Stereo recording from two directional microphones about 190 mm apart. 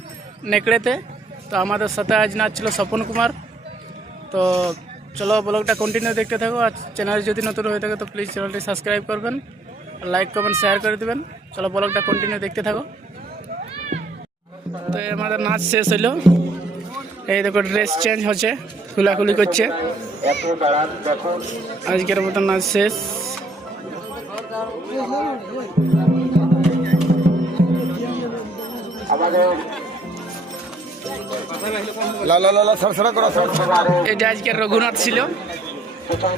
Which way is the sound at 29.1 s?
50° right (ahead or behind).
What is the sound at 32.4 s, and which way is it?
A man's voice, 20° right (ahead or behind).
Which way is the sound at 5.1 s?
Centre (ahead or behind).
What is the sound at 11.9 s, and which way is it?
Speech, 15° right (ahead or behind).